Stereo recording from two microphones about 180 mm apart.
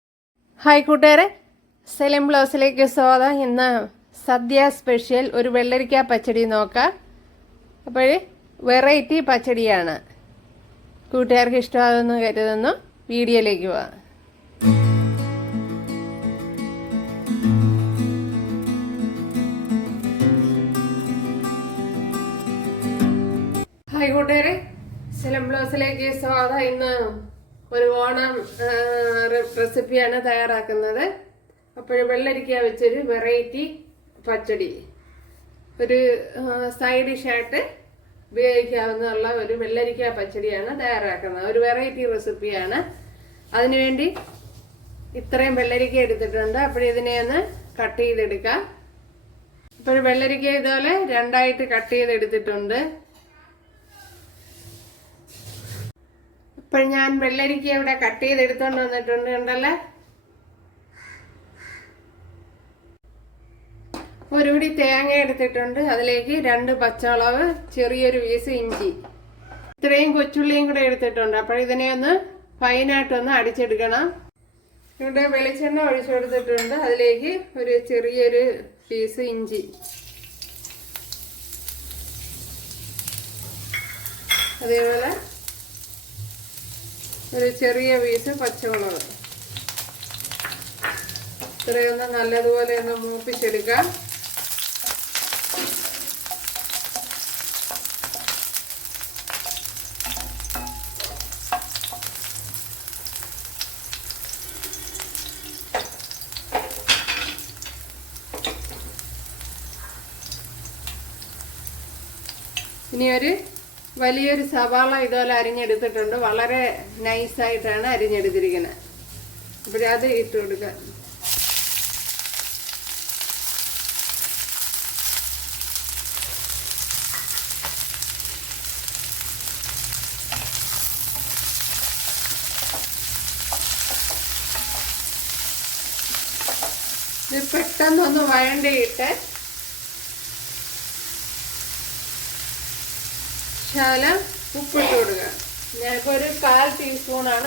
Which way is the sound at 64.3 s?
50° left (ahead or behind).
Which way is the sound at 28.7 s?
60° left (ahead or behind).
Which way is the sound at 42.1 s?
55° left (ahead or behind).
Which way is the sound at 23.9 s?
45° left (ahead or behind).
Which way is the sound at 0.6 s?
Centre (ahead or behind).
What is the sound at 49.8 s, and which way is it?
A woman's voice, 50° left (ahead or behind).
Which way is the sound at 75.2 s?
65° left (ahead or behind).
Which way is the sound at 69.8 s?
45° left (ahead or behind).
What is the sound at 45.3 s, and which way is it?
A woman's voice, 50° left (ahead or behind).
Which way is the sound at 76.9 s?
60° left (ahead or behind).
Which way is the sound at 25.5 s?
60° left (ahead or behind).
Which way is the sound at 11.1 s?
Centre (ahead or behind).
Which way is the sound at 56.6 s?
45° left (ahead or behind).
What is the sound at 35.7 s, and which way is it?
A woman's voice, 50° left (ahead or behind).